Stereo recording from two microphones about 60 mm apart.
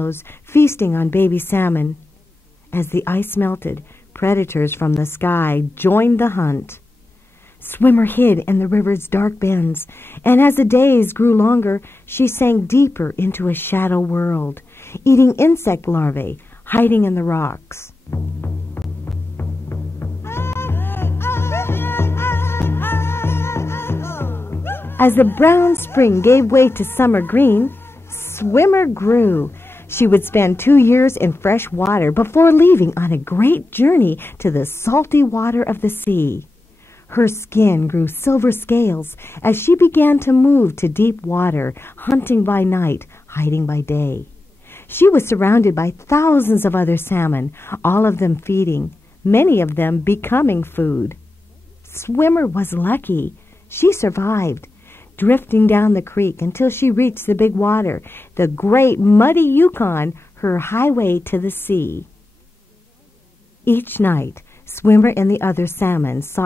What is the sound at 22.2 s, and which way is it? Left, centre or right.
Music, left.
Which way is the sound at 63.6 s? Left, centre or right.
Left.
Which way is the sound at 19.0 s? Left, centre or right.
Left.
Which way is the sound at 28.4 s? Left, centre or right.
Left.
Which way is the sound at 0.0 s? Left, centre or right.
Left.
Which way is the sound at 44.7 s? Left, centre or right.
Left.